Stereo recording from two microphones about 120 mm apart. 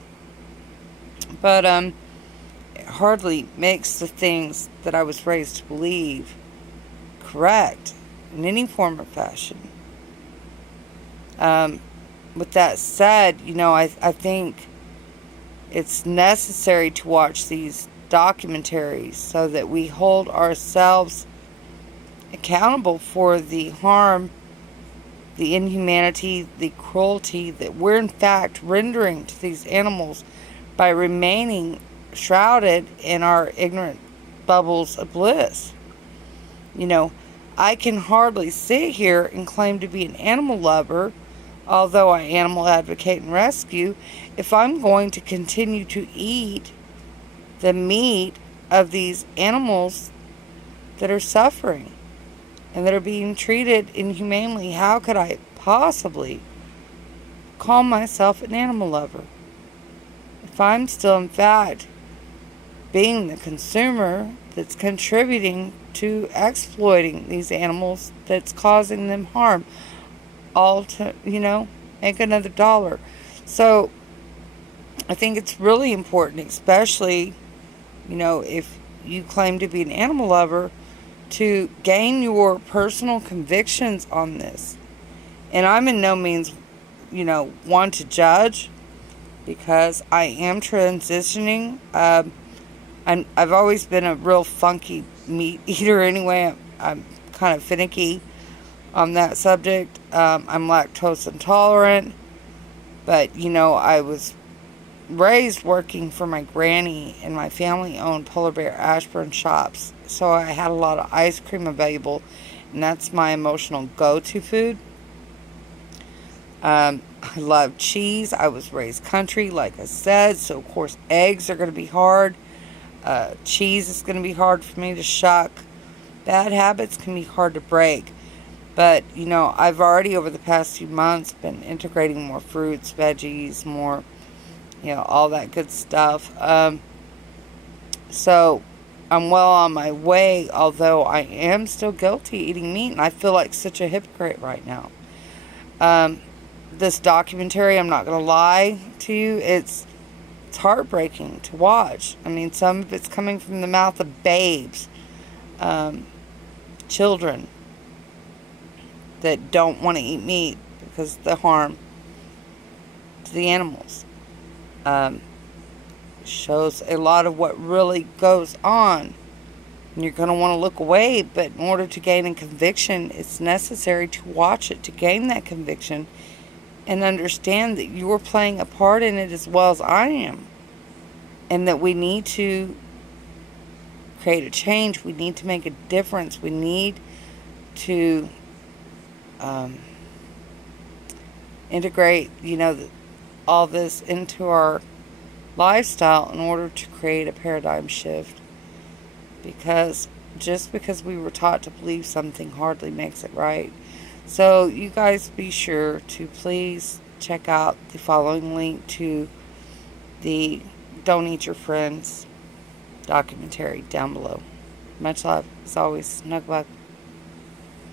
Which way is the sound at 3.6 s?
25° right (ahead or behind).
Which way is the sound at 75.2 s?
20° right (ahead or behind).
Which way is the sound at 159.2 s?
25° right (ahead or behind).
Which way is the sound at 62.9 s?
20° right (ahead or behind).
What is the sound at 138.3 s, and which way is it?
Speech, 20° right (ahead or behind).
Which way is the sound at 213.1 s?
25° right (ahead or behind).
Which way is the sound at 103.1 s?
20° right (ahead or behind).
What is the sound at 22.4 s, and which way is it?
Speech, 20° right (ahead or behind).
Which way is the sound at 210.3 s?
20° right (ahead or behind).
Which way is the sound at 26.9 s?
35° right (ahead or behind).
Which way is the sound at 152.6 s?
10° right (ahead or behind).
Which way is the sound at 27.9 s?
20° right (ahead or behind).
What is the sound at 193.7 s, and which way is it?
Speech, 20° right (ahead or behind).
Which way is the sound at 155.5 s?
15° right (ahead or behind).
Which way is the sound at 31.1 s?
20° right (ahead or behind).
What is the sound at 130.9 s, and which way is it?
Speech, 15° right (ahead or behind).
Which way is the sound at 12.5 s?
20° right (ahead or behind).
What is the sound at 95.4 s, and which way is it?
A man's voice, 20° right (ahead or behind).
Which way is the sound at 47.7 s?
20° right (ahead or behind).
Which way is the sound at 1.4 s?
20° right (ahead or behind).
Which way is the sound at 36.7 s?
20° right (ahead or behind).